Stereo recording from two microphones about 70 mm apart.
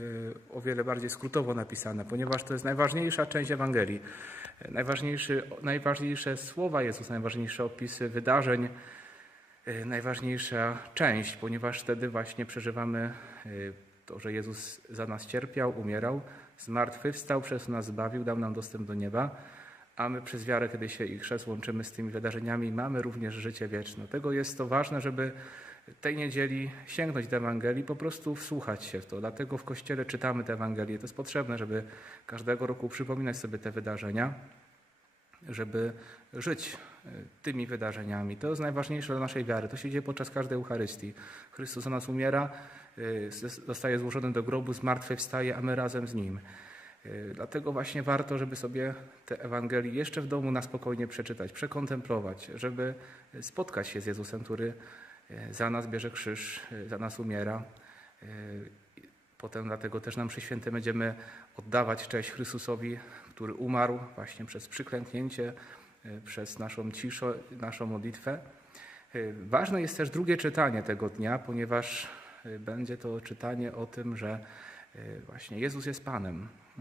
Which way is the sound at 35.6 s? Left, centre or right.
Centre.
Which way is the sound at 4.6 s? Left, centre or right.
Right.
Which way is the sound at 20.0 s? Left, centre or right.
Right.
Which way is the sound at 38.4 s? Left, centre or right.
Centre.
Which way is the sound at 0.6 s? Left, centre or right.
Right.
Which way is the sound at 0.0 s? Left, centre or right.
Right.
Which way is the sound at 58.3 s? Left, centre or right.
Right.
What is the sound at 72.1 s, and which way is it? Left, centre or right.
A man's voice, right.